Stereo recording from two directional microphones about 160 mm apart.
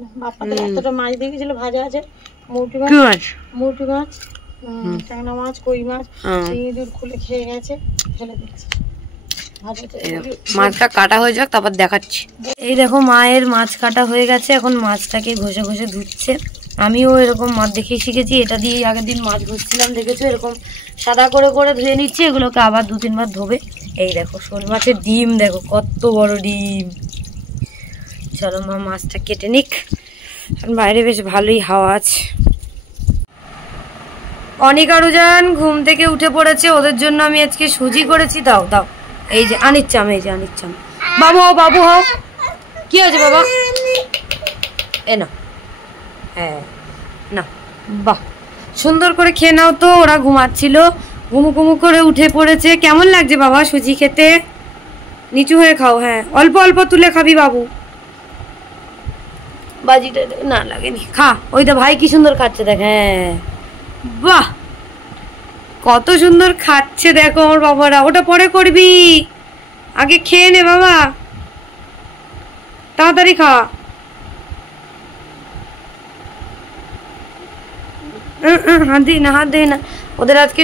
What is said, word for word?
বাপ্পাদের এতটা মাছ দেখেছিল ভাজা আছে, মৌটি মাছ, মৌটি মাছ, ট্যাংরা মাছ, কই মাছ, চিংড়ি দুধ খুলে খেয়ে গেছে, ফেলে দিচ্ছি। মাছটা কাটা হয়ে যাক তারপর দেখাচ্ছি। এই দেখো মায়ের মাছ কাটা হয়ে গেছে, এখন মাছটাকে ঘষে ঘষে ধুচ্ছে। আমিও এরকম মাছ দেখেই শিখেছি, এটা দিয়ে আগের দিন মাছ ধুচ্ছিলাম দেখেছো, এরকম সাদা করে করে ধুয়ে নিচ্ছি, এগুলোকে আবার দু তিনবার ধোবে। এই দেখো শোল মাছের ডিম, দেখো কত বড় ডিম। চলো মা মাছটা কেটে নিক, কারণ বাইরে বেশ ভালোই হাওয়া আছে। অনিকা রুজান ঘুম থেকে উঠে পড়েছে, ওদের জন্য আমি আজকে সুজি করেছি। দাও দাও, এই যে আনিচ্ছাম, এই যে আনিচ্ছাম। বাবু হও, বাবু হও, কি আছে বাবা? এ না, হ্যাঁ না, বাহ সুন্দর করে খেয়ে নাও তো। ওরা ঘুমাচ্ছিল, ঘুমু ঘুমু করে উঠে পড়েছে। কেমন লাগছে বাবা সুজি খেতে? নিচু হয়ে খাও, হ্যাঁ অল্প অল্প তুলে খাবি বাবু, বাজিটা না লাগেনি, খা। ওই তো ভাই কি সুন্দর খাচ্ছে দেখ, হ্যাঁ বাহ কত সুন্দর খাচ্ছে দেখো আমার বাবারা। ওটা পরে করবি, আগে খেয়ে নে বাবা, তাড়াতাড়ি খা। হাত দিই না, হাত দিই না। ওদের আজকে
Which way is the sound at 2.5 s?
10° left (ahead or behind).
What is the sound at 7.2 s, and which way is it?
Speech, 35° left (ahead or behind).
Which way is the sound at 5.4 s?
45° left (ahead or behind).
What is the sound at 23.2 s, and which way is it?
Speech, 20° right (ahead or behind).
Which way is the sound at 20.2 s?
35° right (ahead or behind).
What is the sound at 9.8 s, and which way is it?
Speech, centre (ahead or behind).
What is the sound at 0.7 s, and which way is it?
Speech, 35° left (ahead or behind).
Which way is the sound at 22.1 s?
10° right (ahead or behind).